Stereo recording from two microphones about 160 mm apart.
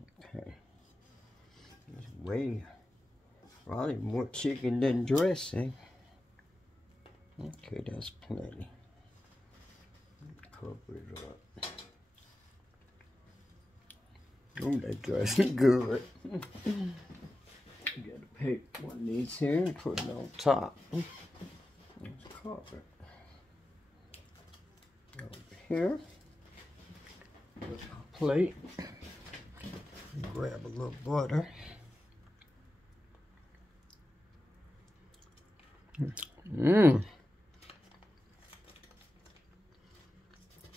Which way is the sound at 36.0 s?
10° right (ahead or behind).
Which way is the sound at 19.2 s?
10° left (ahead or behind).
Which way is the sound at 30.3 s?
Centre (ahead or behind).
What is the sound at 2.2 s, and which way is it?
Speech, 5° left (ahead or behind).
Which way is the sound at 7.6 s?
5° left (ahead or behind).